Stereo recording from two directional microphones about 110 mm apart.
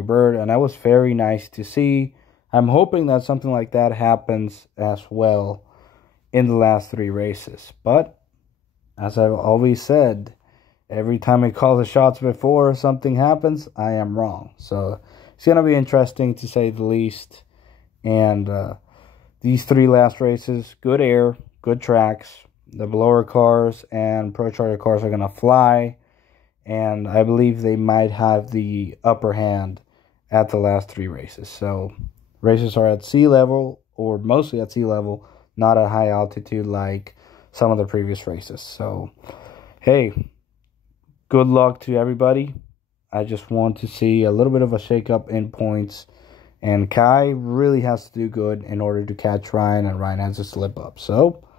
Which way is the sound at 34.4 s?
40° left (ahead or behind).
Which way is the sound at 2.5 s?
55° left (ahead or behind).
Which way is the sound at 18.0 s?
45° left (ahead or behind).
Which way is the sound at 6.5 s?
30° left (ahead or behind).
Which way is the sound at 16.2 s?
65° left (ahead or behind).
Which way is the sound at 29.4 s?
40° left (ahead or behind).